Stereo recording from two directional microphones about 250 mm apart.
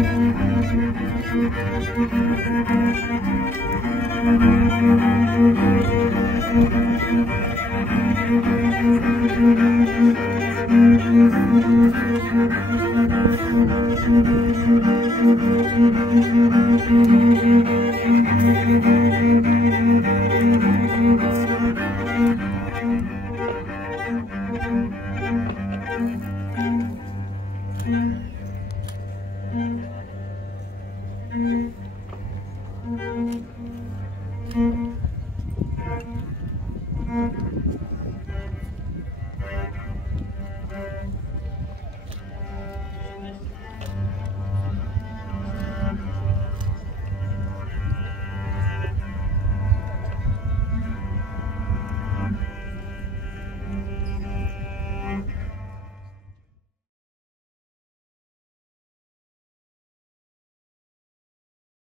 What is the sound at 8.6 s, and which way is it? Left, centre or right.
Cello, centre.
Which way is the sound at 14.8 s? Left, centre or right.
Centre.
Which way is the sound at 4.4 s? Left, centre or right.
Centre.